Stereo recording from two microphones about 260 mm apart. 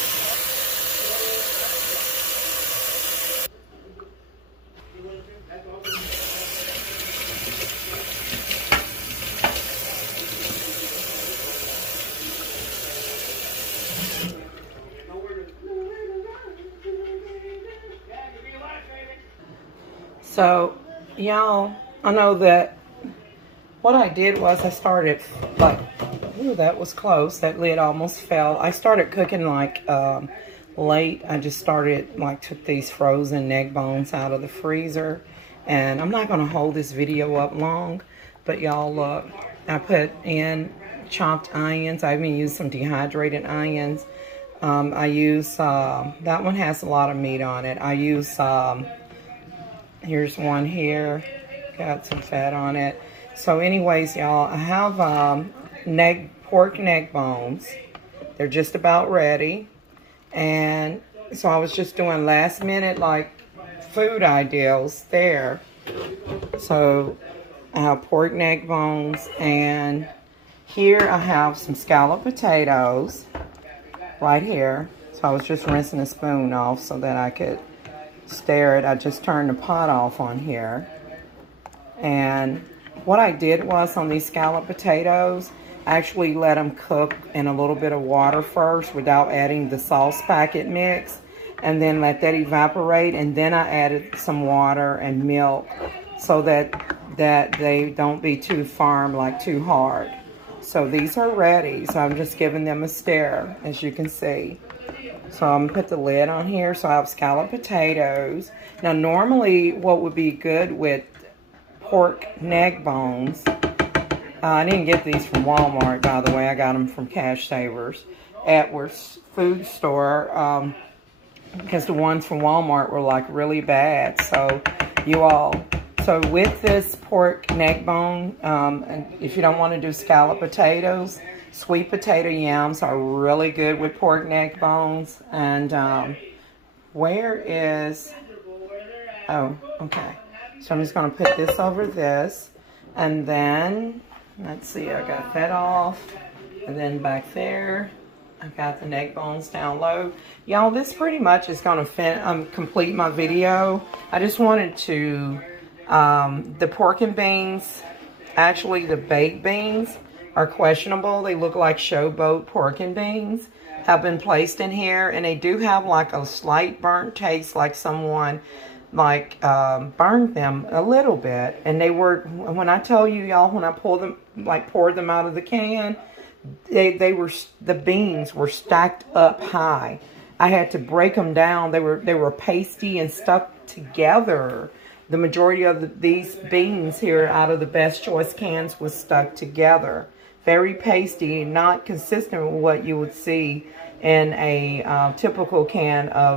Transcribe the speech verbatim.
So, y'all, I know that what I did was I started, like, ooh, that was close. That lid almost fell. I started cooking, like, um, late. I just started, like, took these frozen neck bones out of the freezer. And I'm not going to hold this video up long. But, y'all, look, I put in chopped onions. I even used some dehydrated onions. Um, I use, uh, that one has a lot of meat on it. I use, um... here's one here, got some fat on it. So anyways, y'all, I have um, neck, pork neck bones. They're just about ready. And so I was just doing last minute, like, food ideals there. So I have pork neck bones. And here I have some scalloped potatoes right here. So I was just rinsing the spoon off so that I could stir it. I just turned the pot off on here. And what I did was on these scalloped potatoes, I actually let them cook in a little bit of water first without adding the sauce packet mix, and then let that evaporate, and then I added some water and milk so that that they don't be too firm, like too hard. So these are ready. So I'm just giving them a stir, as you can see. So I'm going to put the lid on here. So I have scalloped potatoes. Now normally what would be good with pork neck bones, uh, I didn't get these from Walmart, by the way. I got them from Cash Savers, Edwards Food Store, um, because the ones from Walmart were like really bad. So you all, so with this pork neck bone, um, and if you don't want to do scalloped potatoes, sweet potato yams are really good with pork neck bones. And um, where is, oh, okay. So I'm just going to put this over this. And then, let's see, I got that off. And then back there, I've got the neck bones down low. Y'all, this pretty much is going to fin um, complete my video. I just wanted to, um, the pork and beans, actually the baked beans, are questionable. They look like showboat pork and beans have been placed in here, and they do have like a slight burnt taste, like someone like um, burned them a little bit. And they were, when I tell you y'all, when I pulled them, like poured them out of the can, they they were, the beans were stacked up high. I had to break them down. They were they were pasty and stuck together. The majority of the, these beans here out of the Best Choice cans was stuck together. Very pasty, not consistent with what you would see in a uh, typical can of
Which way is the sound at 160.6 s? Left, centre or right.
Centre.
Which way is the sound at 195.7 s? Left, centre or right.
Right.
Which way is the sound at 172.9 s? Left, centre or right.
Centre.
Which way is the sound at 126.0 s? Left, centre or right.
Centre.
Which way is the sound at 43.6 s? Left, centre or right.
Centre.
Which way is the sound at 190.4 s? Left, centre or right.
Right.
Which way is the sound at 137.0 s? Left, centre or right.
Centre.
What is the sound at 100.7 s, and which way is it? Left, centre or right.
Speech, centre.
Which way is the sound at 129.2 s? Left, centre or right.
Centre.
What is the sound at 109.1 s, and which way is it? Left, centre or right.
Speech, centre.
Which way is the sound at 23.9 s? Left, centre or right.
Centre.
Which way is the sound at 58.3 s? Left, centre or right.
Centre.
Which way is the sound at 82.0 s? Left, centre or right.
Centre.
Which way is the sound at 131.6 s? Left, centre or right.
Centre.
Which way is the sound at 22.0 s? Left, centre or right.
Right.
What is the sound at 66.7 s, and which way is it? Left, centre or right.
Speech, right.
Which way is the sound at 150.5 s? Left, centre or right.
Centre.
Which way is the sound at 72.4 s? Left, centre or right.
Centre.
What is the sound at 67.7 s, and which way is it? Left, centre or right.
Speech, centre.